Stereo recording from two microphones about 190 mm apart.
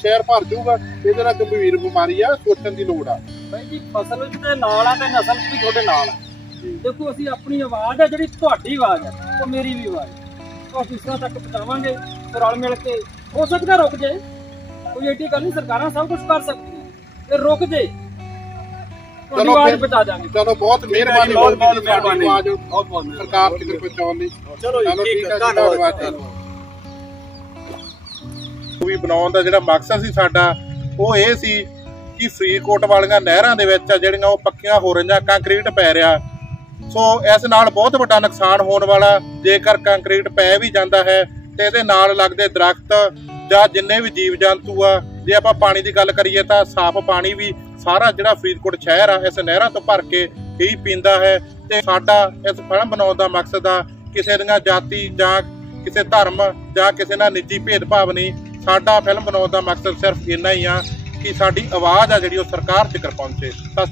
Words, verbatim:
ਸ਼ਹਿਰ ਭਰ ਜਾਊਗਾ। ਇਹਦੇ ਨਾਲ ਗੰਭੀਰ ਬਿਮਾਰੀ ਆ, ਸੋਚਣ ਦੀ ਲੋੜ ਆ ਬਾਈ ਜੀ। ਫਸਲ ਦੇ ਨਾਲ ਆ ਤੇ ਨਸਲ ਵੀ ਤੁਹਾਡੇ ਨਾਲ ਆ। ਦੇਖੋ ਅਸੀਂ ਆਪਣੀ ਆਵਾਜ਼ ਆ ਜਿਹੜੀ ਤੁਹਾਡੀ ਆਵਾਜ਼ ਆ ਉਹ ਮੇਰੀ ਵੀ ਆਵਾਜ਼ ਉਹ ਅਫੀਸਰਾਂ ਤੱਕ ਪਹੁੰਚਾਵਾਂਗੇ ਰਲ ਮਿਲ ਕੇ। ਹੋ ਸਕਦਾ ਰੁਕ ਜੇ, ਕੋਈ ਏਡੀ ਗੱਲ ਨਹੀਂ, ਸਰਕਾਰਾਂ ਸਭ ਕੁਝ ਕਰ ਸਕਦੀਆਂ, ਤੇ ਰੁਕ ਜੇ ਤੁਹਾਡੀ ਆਵਾਜ਼ ਪਹੁੰਚਾ ਦਾਂਗੇ। ਚਲੋ ਬਹੁਤ ਮਿਹਰਬਾਨੀ, ਬਹੁਤ ਬਹੁਤ ਮਿਹਰਬਾਨੀ ਆਵਾਜ਼ ਸਰਕਾਰ ਤੱਕ ਪਹੁੰਚਾਉਣ ਲਈ। ਚਲੋ ਠੀਕ ਹੈ, ਧੰਨਵਾਦ। ਵੀ ਬਣਾਉਣ ਦਾ ਜਿਹੜਾ ਮਕਸਦ ਸੀ ਸਾਡਾ ਉਹ ਇਹ ਸੀ ਕਿ ਫਰੀਦਕੋਟ ਵਾਲੀਆਂ ਨਹਿਰਾਂ ਦੇ ਵਿੱਚ ਜਿਹੜੀਆਂ ਉਹ ਪੱਕੀਆਂ ਹੋ ਰਹੀਆਂ, ਕੰਕਰੀਟ ਪੈ ਰਿਹਾ, ਸੋ ਇਸ ਨਾਲ ਬਹੁਤ ਵੱਡਾ ਨੁਕਸਾਨ ਹੋਣ ਵਾਲਾ। ਜੇਕਰ ਕੰਕਰੀਟ ਪੈ ਵੀ ਜਾਂਦਾ ਹੈ ਤੇ ਇਹਦੇ ਨਾਲ ਲੱਗਦੇ ਦਰਖਤ ਜਾਂ ਜਿੰਨੇ ਵੀ ਜੀਵ ਜੰਤੂ ਆ, ਜੇ ਆਪਾਂ ਪਾਣੀ ਦੀ ਗੱਲ ਕਰੀਏ ਤਾਂ ਸਾਫ਼ ਪਾਣੀ ਵੀ ਸਾਰਾ ਜਿਹੜਾ ਫਰੀਦਕੋਟ ਸ਼ਹਿਰ ਆ ਇਸ ਨਹਿਰਾਂ ਤੋਂ ਭਰ ਕੇ ਹੀ ਪੀਂਦਾ ਹੈ। ਤੇ ਸਾਡਾ ਇਸ ਫਿਲਮ ਬਣਾਉਣ ਦਾ ਮਕਸਦ ਆ ਕਿਸੇ ਦੀਆਂ ਜਾਤੀ ਜਾਂ ਕਿਸੇ ਧਰਮ ਜਾਂ ਕਿਸੇ ਨਾਲ ਨਿੱਜੀ ਭੇਦਭਾਵ ਨਹੀਂ। ਸਾਡਾ ਫਿਲਮ ਬਣਾਉਣ ਦਾ ਮਕਸਦ ਸਿਰਫ ਇੰਨਾ ਹੀ ਆ ਕਿ ਸਾਡੀ ਆਵਾਜ਼ ਆ ਜਿਹੜੀ ਉਹ ਸਰਕਾਰ ਤੱਕ ਪਹੁੰਚੇ।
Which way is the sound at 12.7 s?
65° left (ahead or behind).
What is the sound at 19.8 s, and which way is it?
A man's voice, 5° left (ahead or behind).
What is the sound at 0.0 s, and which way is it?
A man's voice, 5° right (ahead or behind).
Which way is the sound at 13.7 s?
Centre (ahead or behind).